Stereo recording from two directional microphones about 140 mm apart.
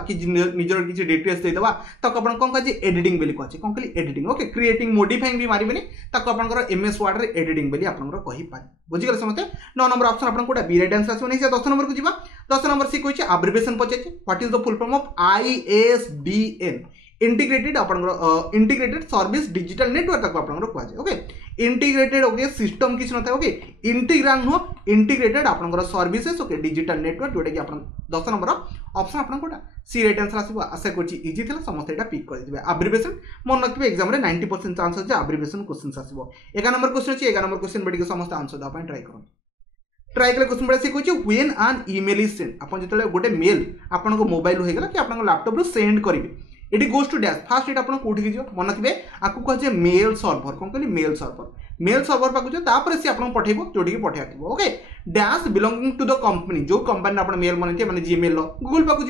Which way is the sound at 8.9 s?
40° right (ahead or behind).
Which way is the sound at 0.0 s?
45° right (ahead or behind).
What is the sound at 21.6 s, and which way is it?
Speech, 35° right (ahead or behind).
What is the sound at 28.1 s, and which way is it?
Speech, 40° right (ahead or behind).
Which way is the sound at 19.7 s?
35° right (ahead or behind).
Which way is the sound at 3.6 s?
25° right (ahead or behind).